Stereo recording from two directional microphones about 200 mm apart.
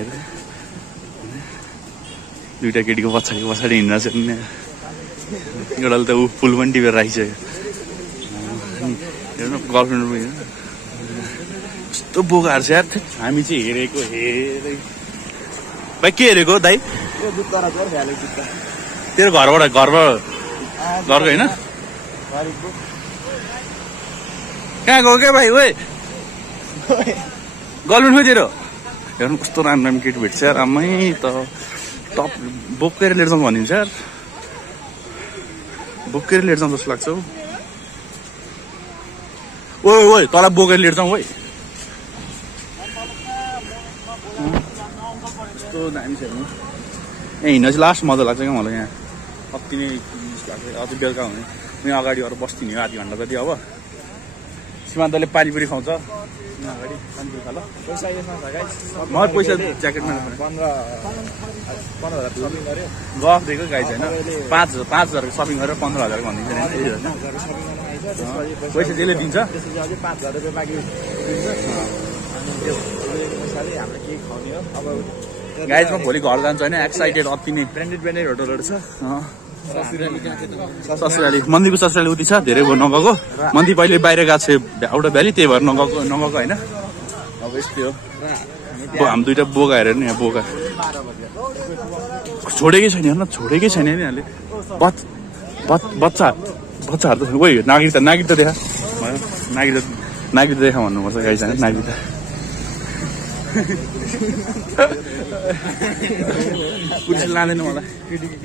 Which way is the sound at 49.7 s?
20° left (ahead or behind).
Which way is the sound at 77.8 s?
60° left (ahead or behind).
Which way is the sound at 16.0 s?
Centre (ahead or behind).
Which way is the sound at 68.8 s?
20° left (ahead or behind).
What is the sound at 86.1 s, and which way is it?
A man's voice, 15° left (ahead or behind).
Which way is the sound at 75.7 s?
15° left (ahead or behind).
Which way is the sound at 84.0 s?
Centre (ahead or behind).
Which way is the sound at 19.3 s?
Centre (ahead or behind).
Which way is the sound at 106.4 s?
50° left (ahead or behind).